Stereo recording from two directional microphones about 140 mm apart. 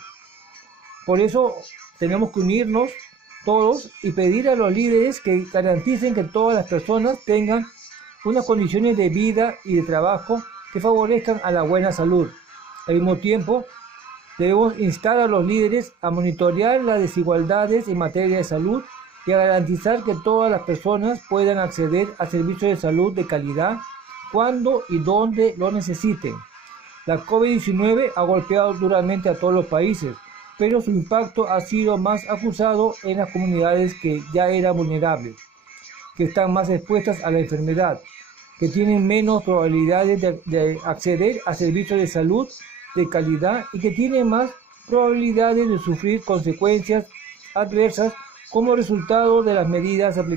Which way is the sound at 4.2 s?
30° right (ahead or behind).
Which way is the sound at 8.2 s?
25° right (ahead or behind).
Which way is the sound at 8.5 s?
40° right (ahead or behind).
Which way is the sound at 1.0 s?
35° right (ahead or behind).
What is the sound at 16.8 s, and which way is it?
A man's voice, 35° right (ahead or behind).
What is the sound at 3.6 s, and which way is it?
Speech, 20° right (ahead or behind).